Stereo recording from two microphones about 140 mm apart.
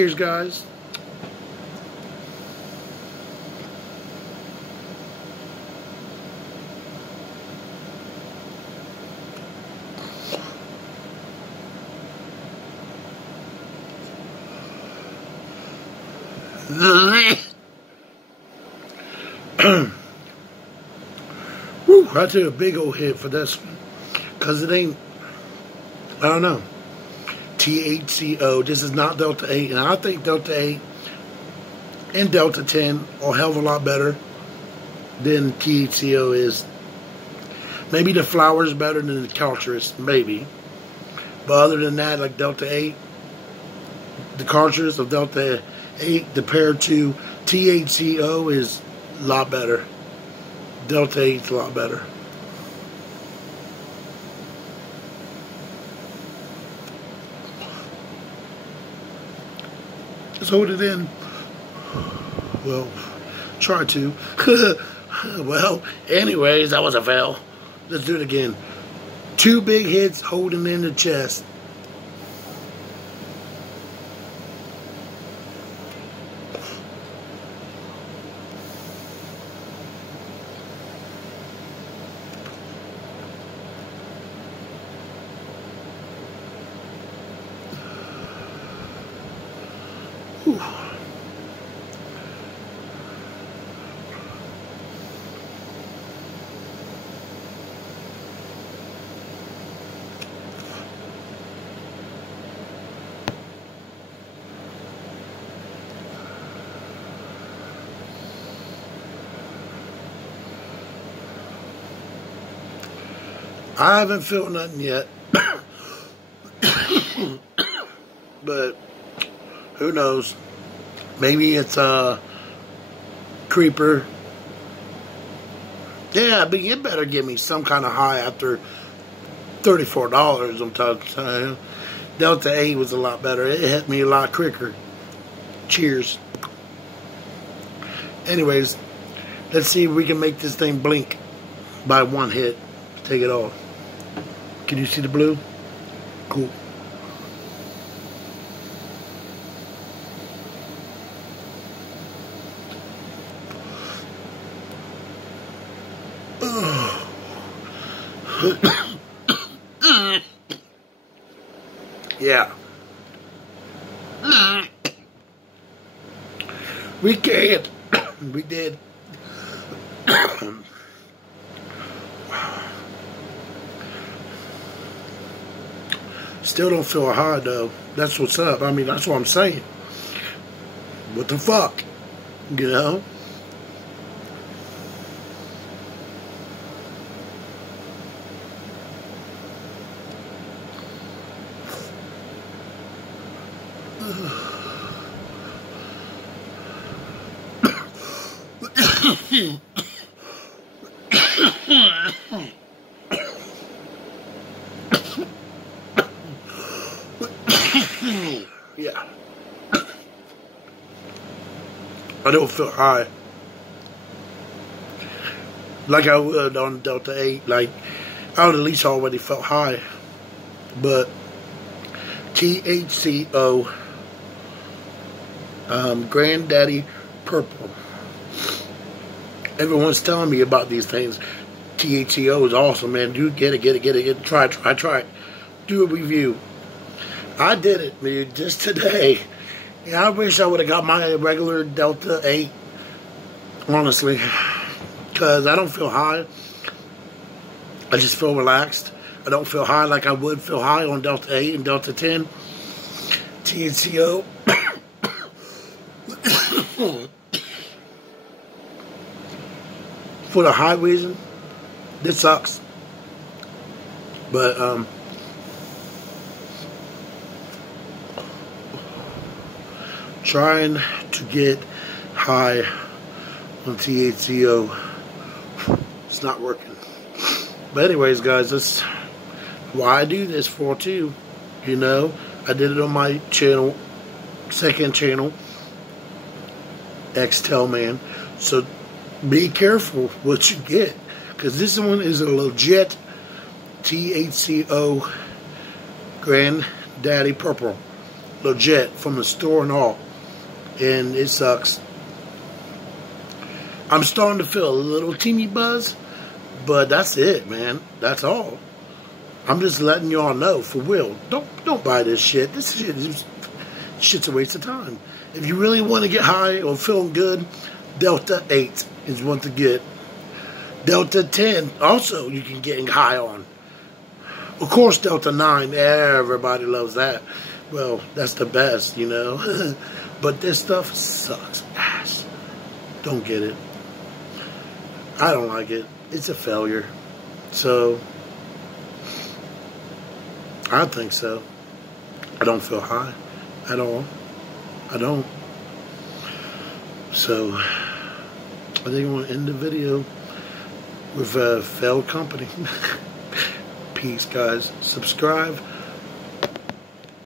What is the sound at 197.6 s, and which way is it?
Cough, 20° right (ahead or behind).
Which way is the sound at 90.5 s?
20° right (ahead or behind).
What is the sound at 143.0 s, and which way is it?
Speech, 20° right (ahead or behind).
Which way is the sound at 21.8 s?
15° right (ahead or behind).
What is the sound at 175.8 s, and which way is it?
Speech, 20° right (ahead or behind).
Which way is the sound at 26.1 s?
20° right (ahead or behind).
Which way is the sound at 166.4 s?
15° right (ahead or behind).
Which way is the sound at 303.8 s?
20° right (ahead or behind).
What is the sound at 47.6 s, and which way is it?
Speech, 20° right (ahead or behind).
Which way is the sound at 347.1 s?
20° right (ahead or behind).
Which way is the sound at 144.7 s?
15° right (ahead or behind).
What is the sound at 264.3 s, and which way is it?
Speech, 15° right (ahead or behind).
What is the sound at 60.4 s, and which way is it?
Speech, 15° right (ahead or behind).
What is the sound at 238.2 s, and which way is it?
Speech, 15° right (ahead or behind).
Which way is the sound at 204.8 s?
5° right (ahead or behind).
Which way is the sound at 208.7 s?
20° right (ahead or behind).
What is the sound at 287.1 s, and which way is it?
Speech, 20° right (ahead or behind).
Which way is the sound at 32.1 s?
15° right (ahead or behind).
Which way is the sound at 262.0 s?
15° right (ahead or behind).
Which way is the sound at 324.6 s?
20° right (ahead or behind).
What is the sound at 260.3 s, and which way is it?
Speech, 15° right (ahead or behind).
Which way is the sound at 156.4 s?
20° right (ahead or behind).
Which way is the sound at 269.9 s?
15° right (ahead or behind).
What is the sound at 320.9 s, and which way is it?
Speech, 20° right (ahead or behind).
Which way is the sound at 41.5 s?
15° right (ahead or behind).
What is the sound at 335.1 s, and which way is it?
Speech, 20° right (ahead or behind).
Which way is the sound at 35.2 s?
15° right (ahead or behind).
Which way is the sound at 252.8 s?
20° right (ahead or behind).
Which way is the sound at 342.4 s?
20° right (ahead or behind).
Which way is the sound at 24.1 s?
20° right (ahead or behind).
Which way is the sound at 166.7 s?
20° right (ahead or behind).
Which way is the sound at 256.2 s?
20° right (ahead or behind).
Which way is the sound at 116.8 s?
10° right (ahead or behind).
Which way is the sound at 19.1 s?
15° right (ahead or behind).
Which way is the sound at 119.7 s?
20° right (ahead or behind).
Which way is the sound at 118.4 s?
15° right (ahead or behind).